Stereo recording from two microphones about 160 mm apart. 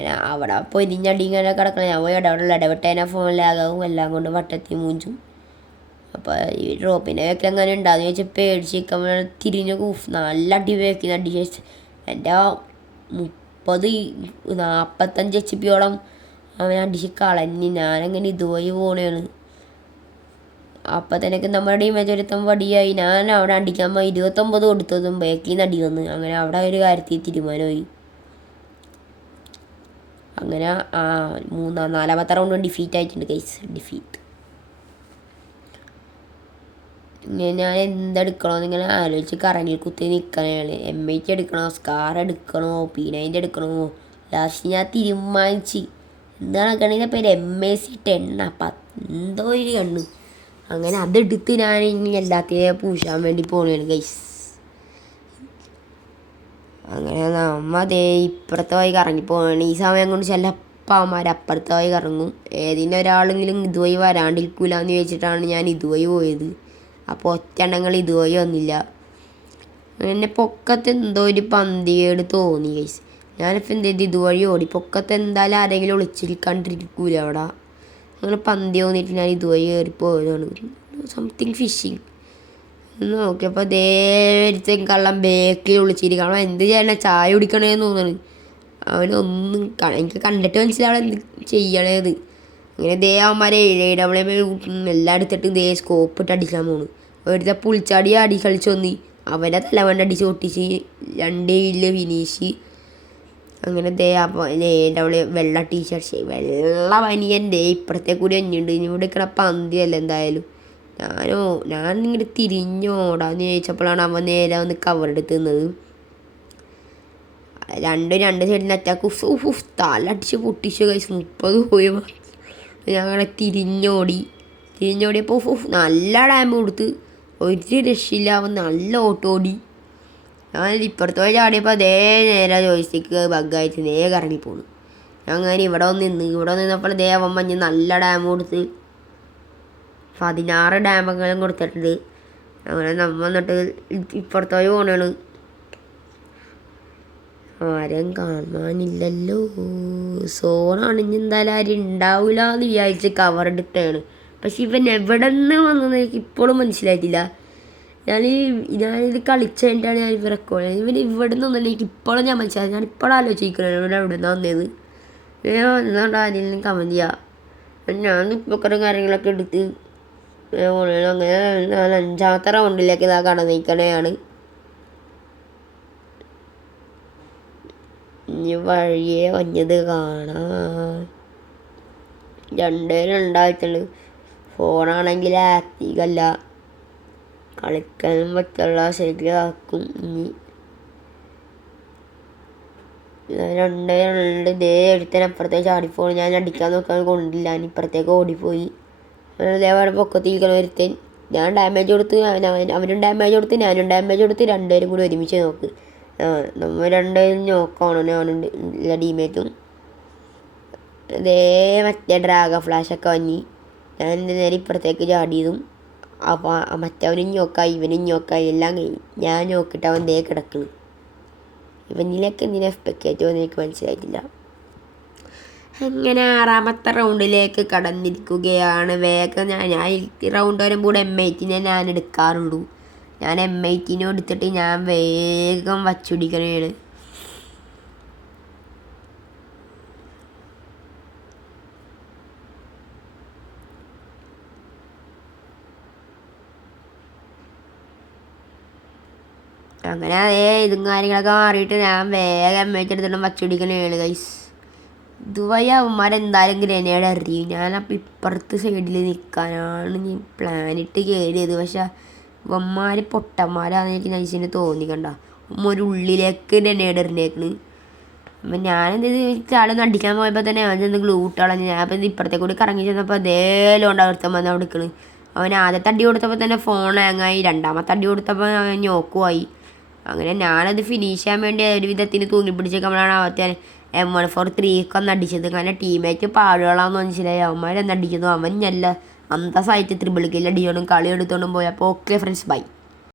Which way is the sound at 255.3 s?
20° right (ahead or behind).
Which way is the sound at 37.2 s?
25° right (ahead or behind).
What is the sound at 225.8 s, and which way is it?
A woman's voice, 25° right (ahead or behind).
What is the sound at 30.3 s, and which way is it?
A woman's voice, 35° right (ahead or behind).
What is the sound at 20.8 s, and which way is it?
Speech, 35° right (ahead or behind).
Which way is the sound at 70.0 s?
20° right (ahead or behind).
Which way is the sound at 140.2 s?
15° right (ahead or behind).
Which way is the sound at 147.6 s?
15° right (ahead or behind).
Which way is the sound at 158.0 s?
15° right (ahead or behind).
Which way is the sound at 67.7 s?
20° right (ahead or behind).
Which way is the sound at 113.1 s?
15° right (ahead or behind).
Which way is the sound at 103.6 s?
20° right (ahead or behind).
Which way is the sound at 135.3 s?
20° right (ahead or behind).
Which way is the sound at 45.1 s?
25° right (ahead or behind).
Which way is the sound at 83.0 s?
15° right (ahead or behind).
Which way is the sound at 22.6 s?
35° right (ahead or behind).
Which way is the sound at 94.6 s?
5° right (ahead or behind).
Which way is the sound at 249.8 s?
15° right (ahead or behind).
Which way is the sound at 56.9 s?
25° right (ahead or behind).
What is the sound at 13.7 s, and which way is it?
Speech, 35° right (ahead or behind).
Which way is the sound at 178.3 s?
15° right (ahead or behind).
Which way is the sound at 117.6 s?
20° right (ahead or behind).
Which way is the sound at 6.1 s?
35° right (ahead or behind).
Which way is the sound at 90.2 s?
25° right (ahead or behind).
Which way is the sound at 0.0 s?
35° right (ahead or behind).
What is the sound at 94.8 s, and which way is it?
A woman's voice, 20° right (ahead or behind).